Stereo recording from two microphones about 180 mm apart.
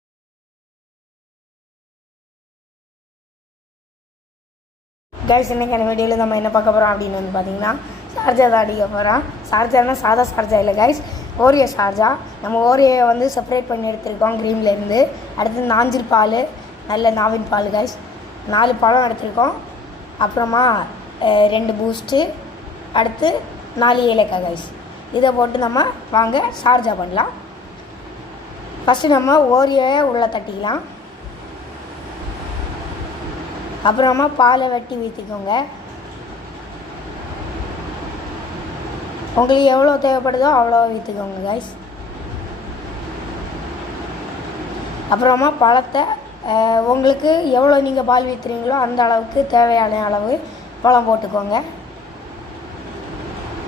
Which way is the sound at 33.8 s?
25° left (ahead or behind).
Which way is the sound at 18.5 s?
25° left (ahead or behind).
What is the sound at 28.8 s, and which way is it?
A woman's voice, 25° left (ahead or behind).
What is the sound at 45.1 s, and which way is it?
Speech, 25° left (ahead or behind).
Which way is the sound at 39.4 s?
25° left (ahead or behind).